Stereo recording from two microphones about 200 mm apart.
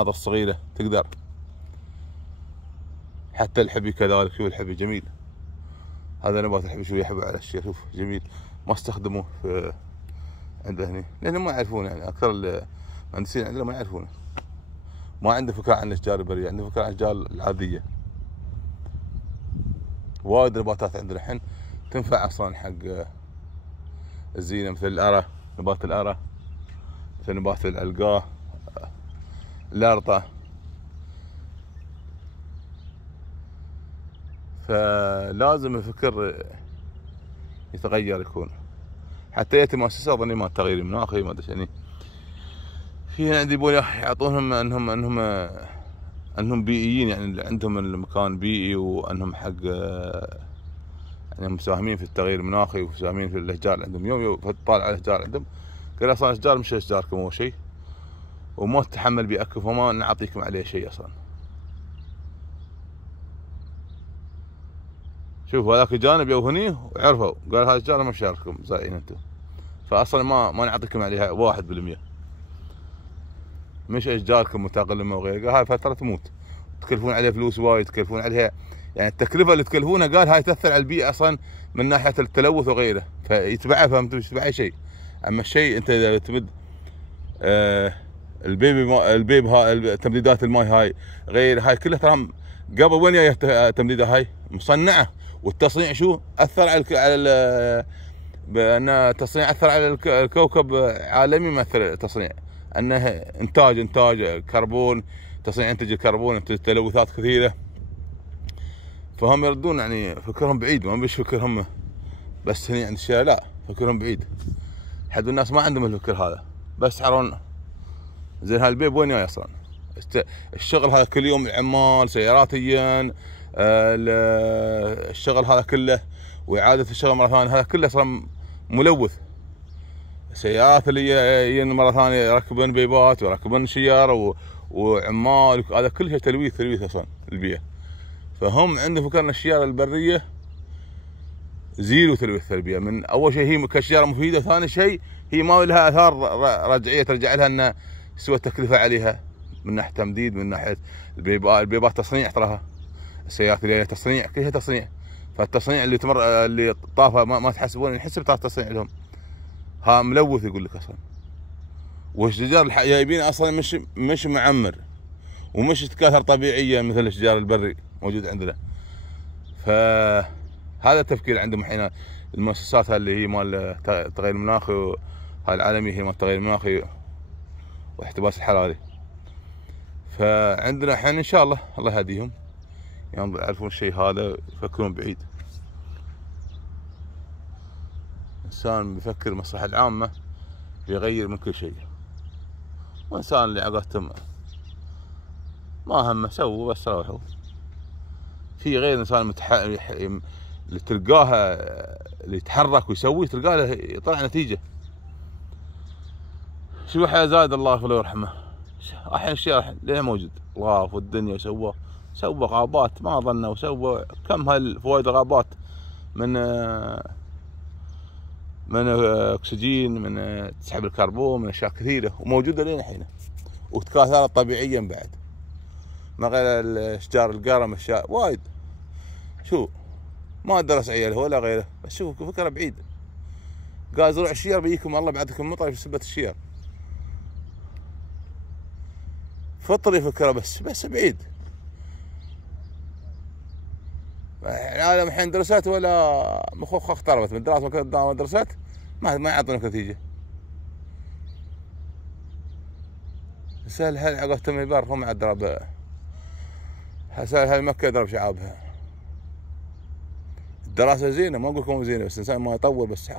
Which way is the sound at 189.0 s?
40° right (ahead or behind).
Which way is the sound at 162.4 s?
45° right (ahead or behind).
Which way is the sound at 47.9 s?
40° right (ahead or behind).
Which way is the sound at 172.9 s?
45° right (ahead or behind).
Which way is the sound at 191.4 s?
35° right (ahead or behind).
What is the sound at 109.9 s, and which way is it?
Speech, 45° right (ahead or behind).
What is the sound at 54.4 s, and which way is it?
Speech, 50° right (ahead or behind).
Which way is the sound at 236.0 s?
25° right (ahead or behind).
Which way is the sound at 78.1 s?
40° right (ahead or behind).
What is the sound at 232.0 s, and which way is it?
Speech, 20° right (ahead or behind).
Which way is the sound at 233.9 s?
40° right (ahead or behind).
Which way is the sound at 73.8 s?
45° right (ahead or behind).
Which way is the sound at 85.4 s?
30° right (ahead or behind).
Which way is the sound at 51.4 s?
45° right (ahead or behind).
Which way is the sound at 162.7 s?
30° right (ahead or behind).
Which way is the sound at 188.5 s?
15° right (ahead or behind).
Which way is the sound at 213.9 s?
35° right (ahead or behind).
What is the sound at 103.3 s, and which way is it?
Speech, 25° right (ahead or behind).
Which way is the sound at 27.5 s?
20° right (ahead or behind).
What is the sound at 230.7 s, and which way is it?
Speech, 40° right (ahead or behind).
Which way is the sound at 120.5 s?
25° right (ahead or behind).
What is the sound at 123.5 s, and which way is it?
Speech, 25° right (ahead or behind).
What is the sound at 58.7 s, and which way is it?
Speech, 40° right (ahead or behind).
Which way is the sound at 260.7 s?
50° right (ahead or behind).